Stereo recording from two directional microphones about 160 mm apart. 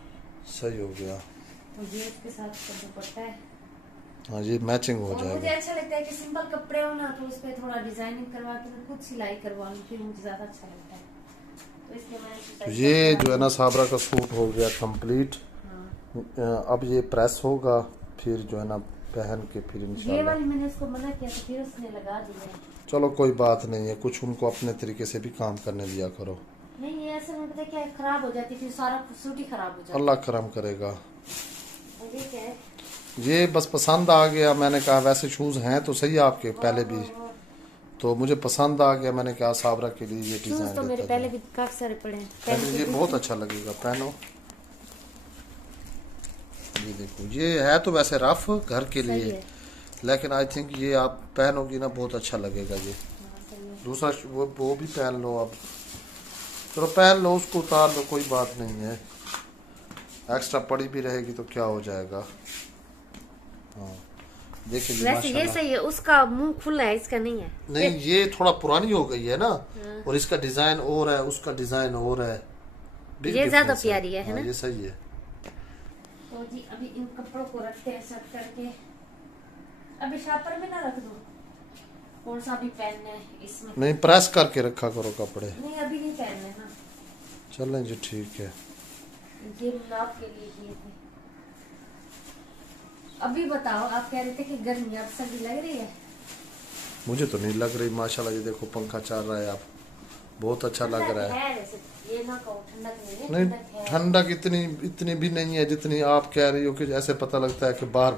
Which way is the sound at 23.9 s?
5° left (ahead or behind).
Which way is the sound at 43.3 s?
5° left (ahead or behind).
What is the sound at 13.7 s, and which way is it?
Speech, 20° left (ahead or behind).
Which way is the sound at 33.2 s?
5° left (ahead or behind).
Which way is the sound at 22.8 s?
20° left (ahead or behind).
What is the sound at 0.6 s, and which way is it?
Speech, 10° left (ahead or behind).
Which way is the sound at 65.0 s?
15° left (ahead or behind).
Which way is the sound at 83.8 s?
Centre (ahead or behind).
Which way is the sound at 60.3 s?
5° left (ahead or behind).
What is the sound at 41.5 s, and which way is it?
Speech, 55° left (ahead or behind).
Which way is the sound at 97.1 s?
Centre (ahead or behind).